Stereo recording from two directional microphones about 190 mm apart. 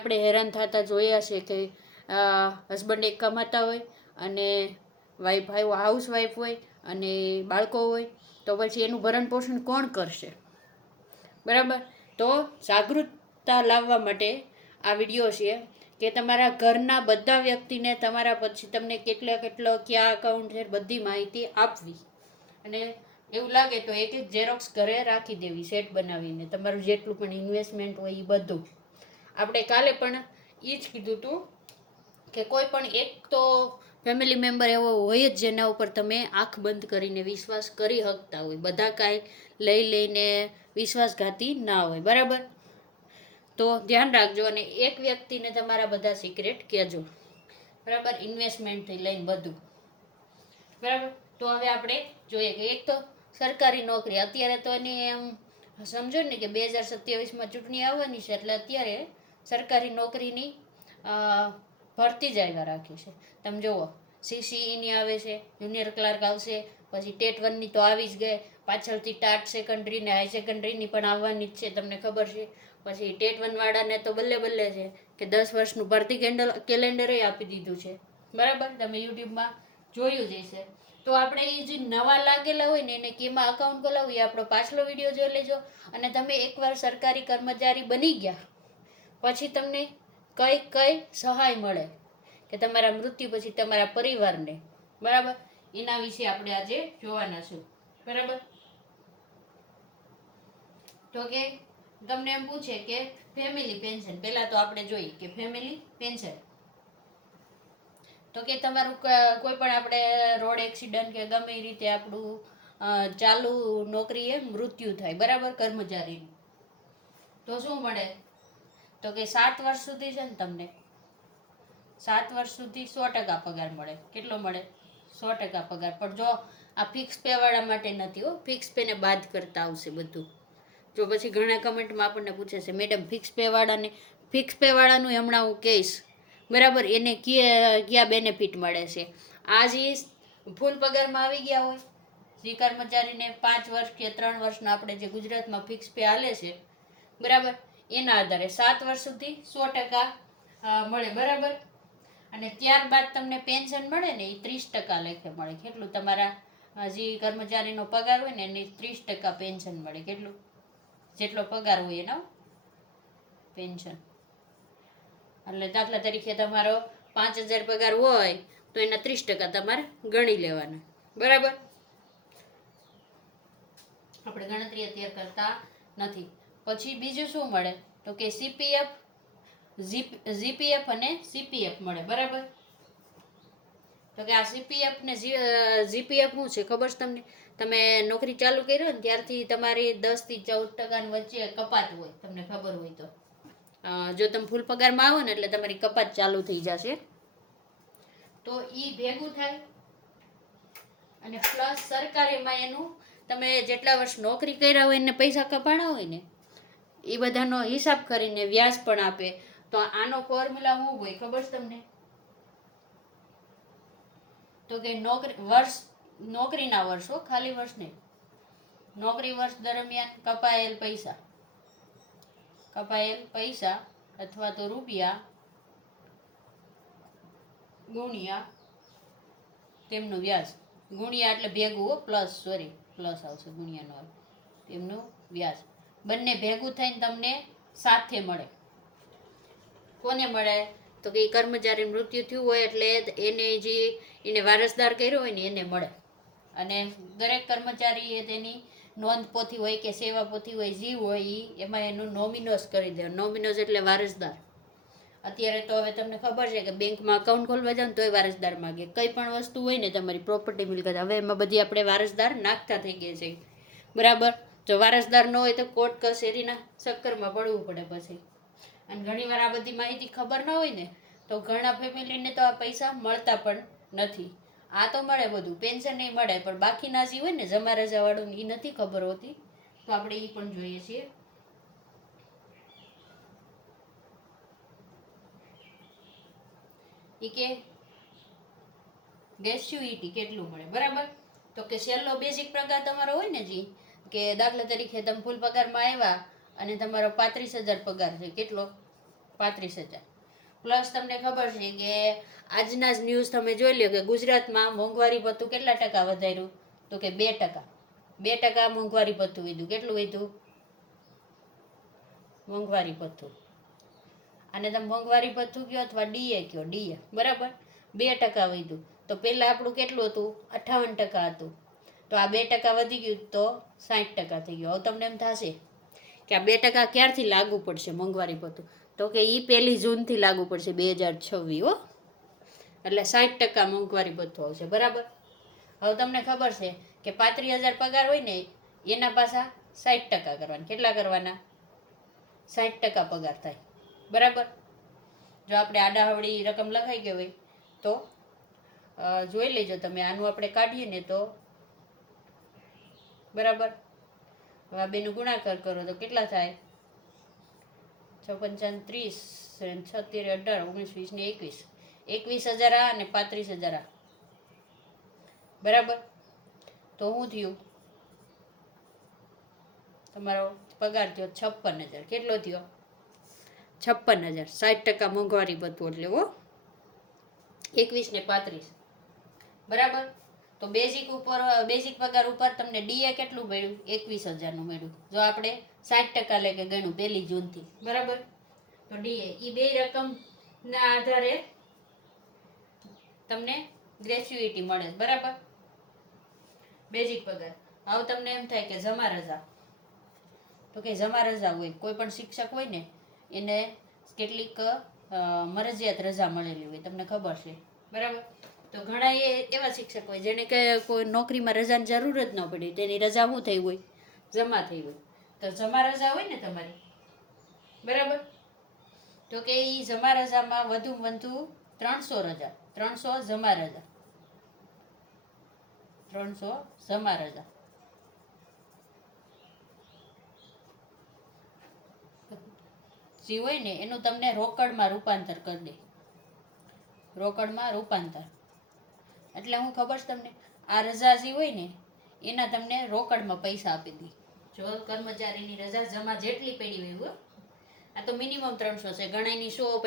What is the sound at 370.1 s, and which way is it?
A woman's voice, 45° left (ahead or behind).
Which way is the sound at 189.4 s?
55° left (ahead or behind).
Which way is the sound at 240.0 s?
55° left (ahead or behind).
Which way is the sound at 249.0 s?
45° left (ahead or behind).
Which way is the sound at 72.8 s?
60° left (ahead or behind).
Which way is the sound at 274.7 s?
50° left (ahead or behind).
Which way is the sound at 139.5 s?
60° left (ahead or behind).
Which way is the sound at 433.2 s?
45° left (ahead or behind).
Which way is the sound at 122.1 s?
45° left (ahead or behind).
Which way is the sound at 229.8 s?
50° left (ahead or behind).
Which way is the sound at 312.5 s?
45° left (ahead or behind).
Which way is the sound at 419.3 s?
50° left (ahead or behind).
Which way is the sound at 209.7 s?
60° left (ahead or behind).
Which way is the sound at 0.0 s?
30° left (ahead or behind).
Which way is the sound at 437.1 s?
45° left (ahead or behind).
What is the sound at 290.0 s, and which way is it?
A woman's voice, 25° left (ahead or behind).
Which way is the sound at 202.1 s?
55° left (ahead or behind).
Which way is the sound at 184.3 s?
55° left (ahead or behind).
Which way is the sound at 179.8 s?
45° left (ahead or behind).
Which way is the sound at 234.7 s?
45° left (ahead or behind).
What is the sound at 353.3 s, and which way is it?
A woman's voice, 45° left (ahead or behind).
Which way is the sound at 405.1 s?
45° left (ahead or behind).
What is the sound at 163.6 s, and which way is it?
A woman's voice, 45° left (ahead or behind).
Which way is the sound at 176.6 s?
50° left (ahead or behind).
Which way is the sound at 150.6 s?
40° left (ahead or behind).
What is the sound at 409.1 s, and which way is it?
A woman's voice, 55° left (ahead or behind).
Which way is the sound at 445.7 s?
55° left (ahead or behind).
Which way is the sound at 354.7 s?
45° left (ahead or behind).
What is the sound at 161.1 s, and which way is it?
A woman's voice, 45° left (ahead or behind).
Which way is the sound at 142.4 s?
45° left (ahead or behind).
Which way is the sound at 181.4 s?
30° left (ahead or behind).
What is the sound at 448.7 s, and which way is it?
A woman's voice, 55° left (ahead or behind).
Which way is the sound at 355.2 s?
45° left (ahead or behind).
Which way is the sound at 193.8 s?
60° left (ahead or behind).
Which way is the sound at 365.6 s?
45° left (ahead or behind).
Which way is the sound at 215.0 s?
45° left (ahead or behind).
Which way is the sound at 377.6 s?
60° left (ahead or behind).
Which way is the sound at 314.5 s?
45° left (ahead or behind).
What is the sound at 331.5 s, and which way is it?
Speech, 35° left (ahead or behind).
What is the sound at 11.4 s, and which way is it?
A woman's voice, 20° left (ahead or behind).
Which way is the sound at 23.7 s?
50° left (ahead or behind).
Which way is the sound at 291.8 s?
55° left (ahead or behind).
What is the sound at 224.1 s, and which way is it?
Speech, 45° left (ahead or behind).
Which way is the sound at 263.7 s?
35° left (ahead or behind).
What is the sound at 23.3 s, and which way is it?
Speech, 50° left (ahead or behind).